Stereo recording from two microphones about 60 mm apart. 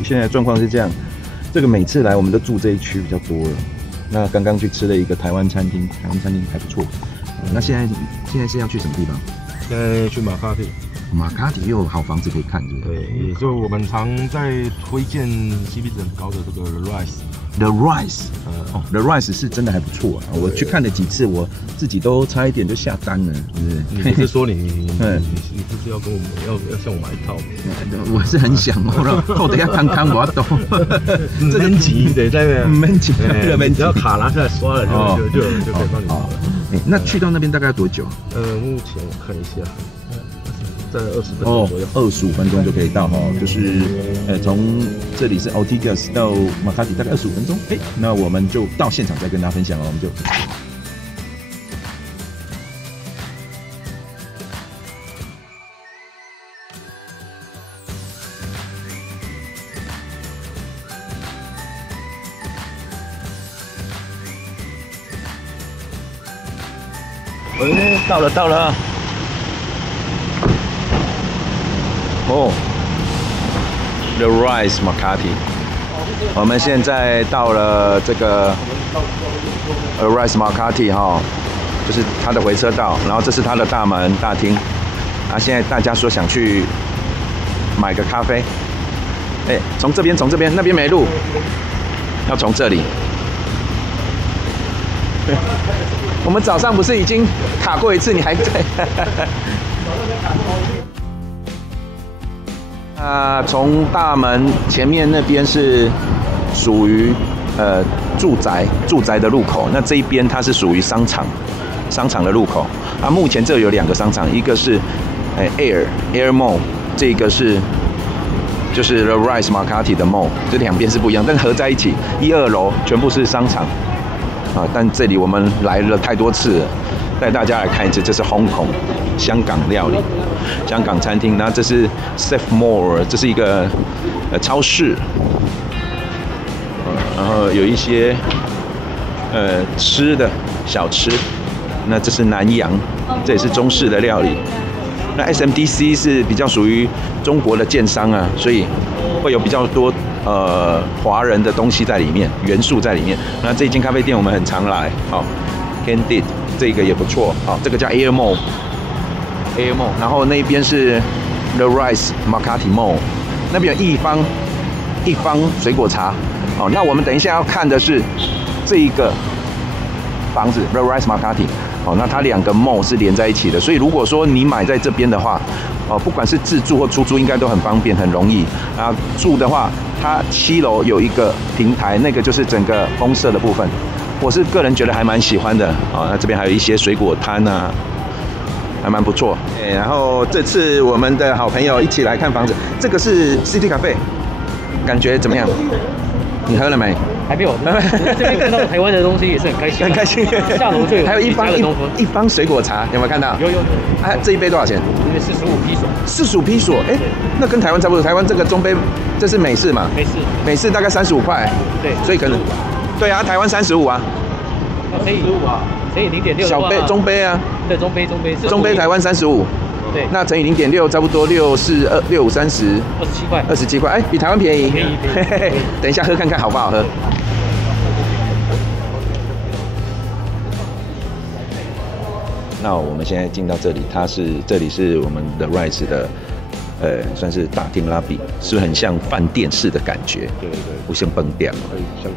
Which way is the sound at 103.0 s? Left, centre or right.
Right.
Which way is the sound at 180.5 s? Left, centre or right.
Right.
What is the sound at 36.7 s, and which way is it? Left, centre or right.
Speech, right.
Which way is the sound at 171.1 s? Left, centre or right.
Right.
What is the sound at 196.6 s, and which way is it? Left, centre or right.
Speech, right.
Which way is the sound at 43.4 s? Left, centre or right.
Right.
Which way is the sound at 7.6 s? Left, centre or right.
Right.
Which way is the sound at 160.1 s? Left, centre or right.
Right.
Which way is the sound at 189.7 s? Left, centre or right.
Right.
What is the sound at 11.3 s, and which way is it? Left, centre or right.
Speech, right.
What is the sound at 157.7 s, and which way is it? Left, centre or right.
Speech, centre.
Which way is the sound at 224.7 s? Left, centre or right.
Right.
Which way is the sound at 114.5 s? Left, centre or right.
Right.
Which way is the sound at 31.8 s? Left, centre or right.
Centre.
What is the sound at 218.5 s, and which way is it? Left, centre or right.
Speech, right.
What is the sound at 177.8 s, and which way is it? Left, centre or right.
Speech, right.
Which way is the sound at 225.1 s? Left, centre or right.
Right.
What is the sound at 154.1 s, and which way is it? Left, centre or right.
Speech, centre.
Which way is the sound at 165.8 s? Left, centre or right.
Right.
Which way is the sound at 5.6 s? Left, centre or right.
Centre.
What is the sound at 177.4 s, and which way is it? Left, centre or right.
Speech, centre.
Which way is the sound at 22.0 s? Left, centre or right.
Right.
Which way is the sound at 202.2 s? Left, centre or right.
Right.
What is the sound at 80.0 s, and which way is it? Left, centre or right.
Speech, right.